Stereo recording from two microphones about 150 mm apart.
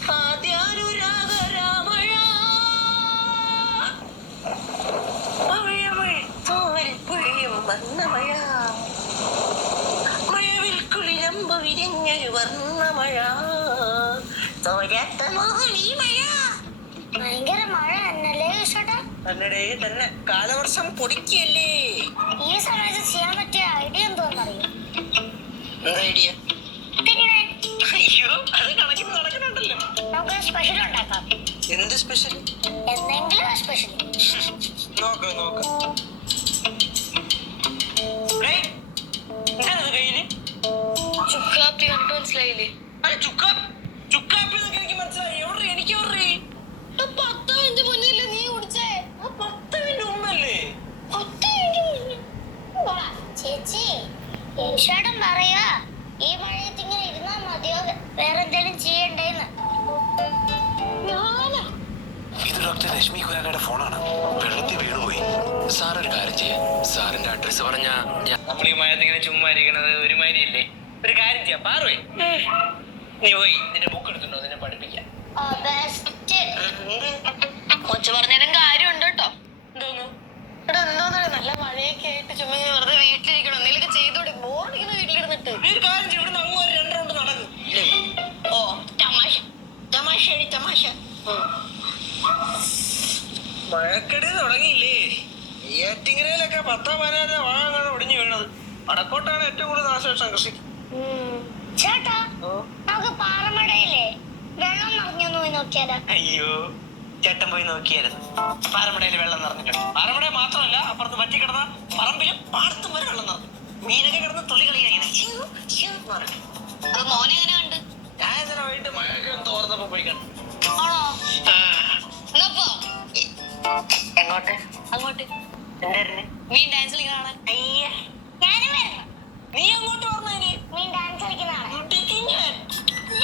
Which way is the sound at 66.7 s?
50° left (ahead or behind).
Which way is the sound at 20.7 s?
50° left (ahead or behind).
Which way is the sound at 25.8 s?
50° left (ahead or behind).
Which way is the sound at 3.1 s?
65° left (ahead or behind).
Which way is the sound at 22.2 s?
65° left (ahead or behind).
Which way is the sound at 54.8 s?
75° left (ahead or behind).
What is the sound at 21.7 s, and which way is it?
Speech, 55° left (ahead or behind).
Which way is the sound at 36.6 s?
50° left (ahead or behind).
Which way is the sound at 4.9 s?
65° left (ahead or behind).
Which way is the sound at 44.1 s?
50° left (ahead or behind).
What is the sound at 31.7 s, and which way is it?
Speech, 45° left (ahead or behind).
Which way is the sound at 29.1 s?
40° left (ahead or behind).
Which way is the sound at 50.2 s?
45° left (ahead or behind).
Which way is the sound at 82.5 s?
35° left (ahead or behind).